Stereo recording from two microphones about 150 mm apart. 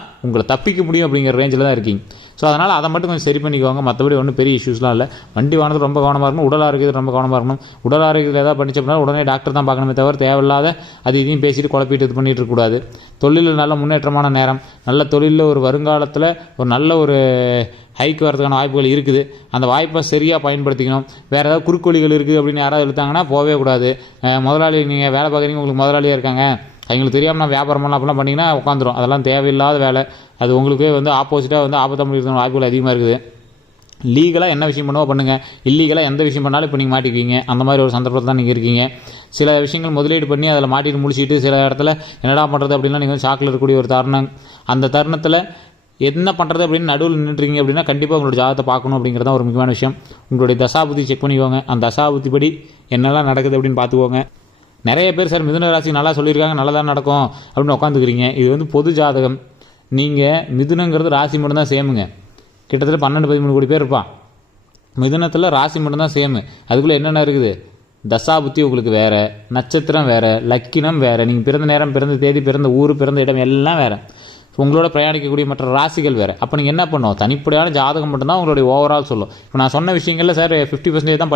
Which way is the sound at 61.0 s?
35° left (ahead or behind).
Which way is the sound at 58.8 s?
30° left (ahead or behind).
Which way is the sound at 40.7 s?
30° left (ahead or behind).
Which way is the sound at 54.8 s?
35° left (ahead or behind).